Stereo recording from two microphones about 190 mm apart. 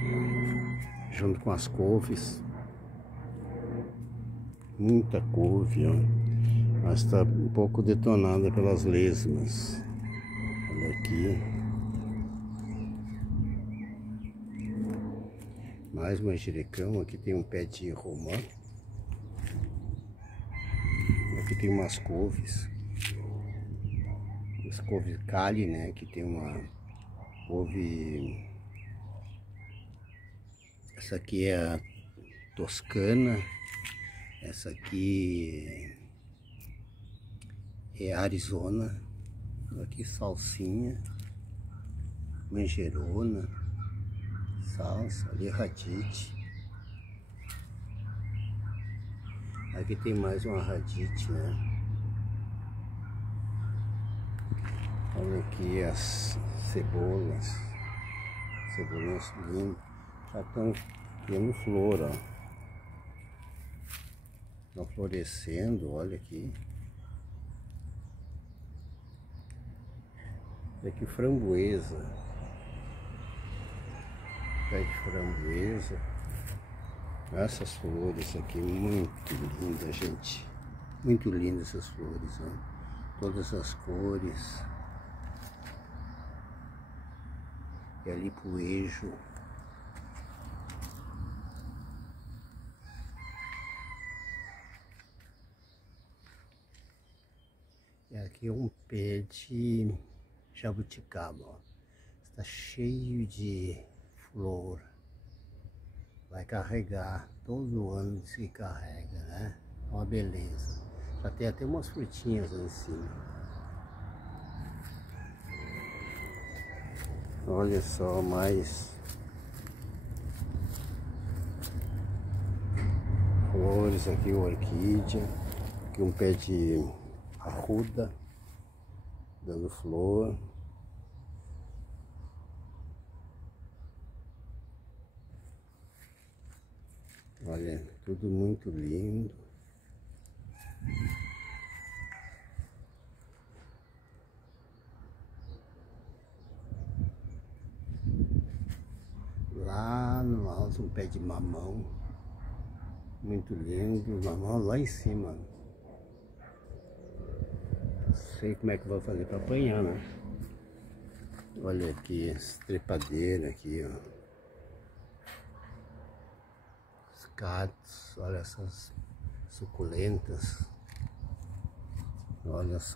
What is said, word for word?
junto com as couves. Muita couve, ó. Mas está um pouco detonada pelas lesmas. Olha aqui. Mais manjericão. Aqui tem um pé de romã. Aqui tem umas couves. As couves cali, né? Aqui tem uma couve. Essa aqui é a toscana. Essa aqui é Arizona. Aqui salsinha, manjerona, salsa, ali radite. Aqui tem mais uma radite, né? Olha aqui as cebolas. Cebolinhas lindas. Já estão tendo flor, ó. Estão florescendo, olha aqui. E aqui framboesa. Pé de framboesa. Essas flores aqui, muito lindas, gente. Muito lindas essas flores, ó. Todas as cores. E ali poejo. E aqui é um pé de jabuticaba, ó. Está cheio de flor. Vai carregar, todo ano se carrega, né? Uma beleza. Já tem até umas frutinhas lá em cima. Olha só, mais flores aqui, orquídea. Aqui um pé de arruda, dando flor. Olha, tudo muito lindo. Lá no alto um pé de mamão, muito lindo, mamão lá em cima. Não sei como é que vou fazer para apanhar, né? Olha aqui, essa trepadeira aqui, ó. Gatos, olha essas suculentas, olha só.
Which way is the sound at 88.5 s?
70° left (ahead or behind).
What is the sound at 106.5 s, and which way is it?
Speech, 5° left (ahead or behind).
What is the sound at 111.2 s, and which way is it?
Speech, 15° left (ahead or behind).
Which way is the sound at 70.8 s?
10° right (ahead or behind).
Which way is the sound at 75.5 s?
10° right (ahead or behind).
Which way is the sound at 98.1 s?
Centre (ahead or behind).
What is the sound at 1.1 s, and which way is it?
Speech, 5° left (ahead or behind).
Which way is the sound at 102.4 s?
15° left (ahead or behind).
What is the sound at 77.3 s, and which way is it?
Speech, centre (ahead or behind).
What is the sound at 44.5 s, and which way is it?
Speech, 15° right (ahead or behind).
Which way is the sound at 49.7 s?
15° right (ahead or behind).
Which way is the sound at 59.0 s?
20° right (ahead or behind).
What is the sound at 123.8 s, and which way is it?
Speech, 10° left (ahead or behind).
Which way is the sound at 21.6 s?
Centre (ahead or behind).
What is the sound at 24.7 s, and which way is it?
Speech, 10° right (ahead or behind).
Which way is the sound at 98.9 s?
15° left (ahead or behind).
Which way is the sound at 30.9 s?
5° left (ahead or behind).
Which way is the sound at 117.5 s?
15° left (ahead or behind).